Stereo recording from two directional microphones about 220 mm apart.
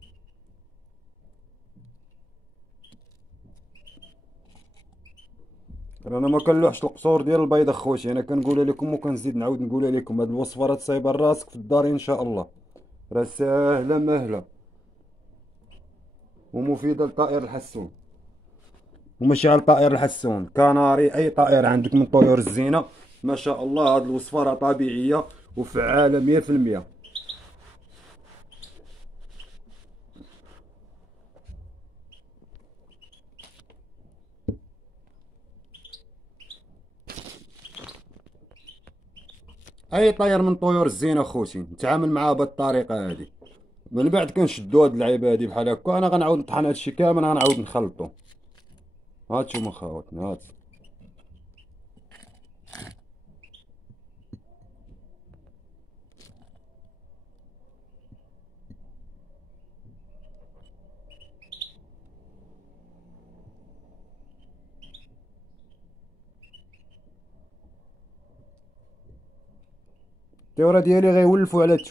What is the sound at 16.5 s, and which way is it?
A man's voice, 10° right (ahead or behind).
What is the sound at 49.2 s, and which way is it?
Speech, 5° left (ahead or behind).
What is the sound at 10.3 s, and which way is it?
Speech, 15° left (ahead or behind).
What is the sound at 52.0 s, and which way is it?
Biting, 10° left (ahead or behind).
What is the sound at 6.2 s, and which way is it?
Speech, 10° right (ahead or behind).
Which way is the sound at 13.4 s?
5° right (ahead or behind).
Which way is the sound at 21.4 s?
15° right (ahead or behind).